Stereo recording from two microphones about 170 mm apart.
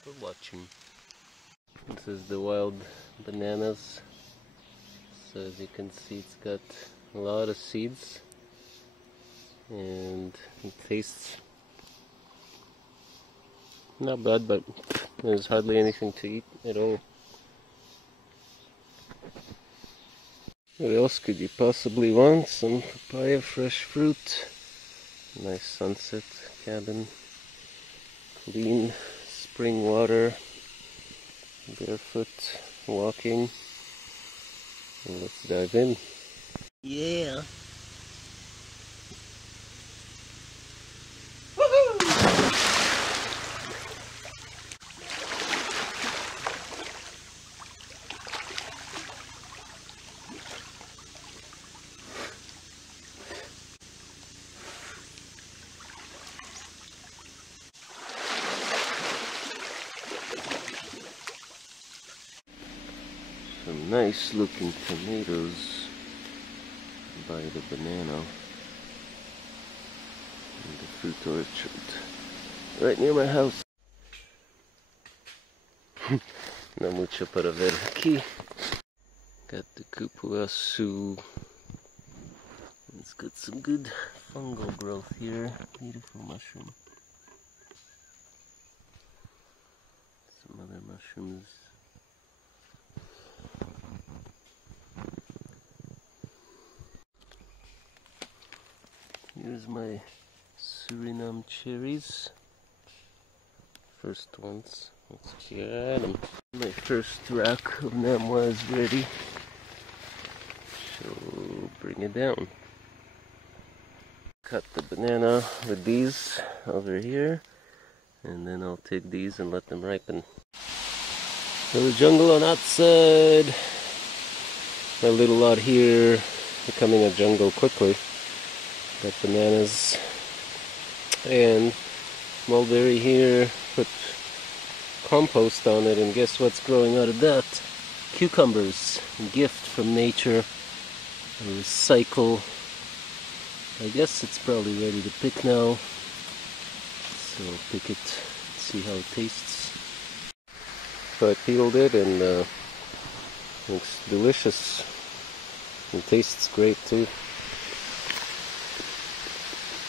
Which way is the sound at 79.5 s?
15° left (ahead or behind).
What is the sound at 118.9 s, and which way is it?
Speech, 5° right (ahead or behind).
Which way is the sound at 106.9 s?
10° left (ahead or behind).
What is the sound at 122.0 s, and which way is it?
Speech, 15° left (ahead or behind).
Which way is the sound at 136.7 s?
10° left (ahead or behind).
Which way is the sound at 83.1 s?
10° left (ahead or behind).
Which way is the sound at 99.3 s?
15° left (ahead or behind).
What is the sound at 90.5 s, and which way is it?
Speech, 15° left (ahead or behind).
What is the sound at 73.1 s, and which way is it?
Speech, 5° right (ahead or behind).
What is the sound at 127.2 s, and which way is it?
Speech, 15° left (ahead or behind).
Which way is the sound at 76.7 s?
Centre (ahead or behind).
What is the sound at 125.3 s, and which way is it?
Speech, 15° left (ahead or behind).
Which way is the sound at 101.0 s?
15° left (ahead or behind).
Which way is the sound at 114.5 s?
10° right (ahead or behind).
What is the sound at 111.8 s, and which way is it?
Speech, 10° left (ahead or behind).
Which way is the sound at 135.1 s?
Centre (ahead or behind).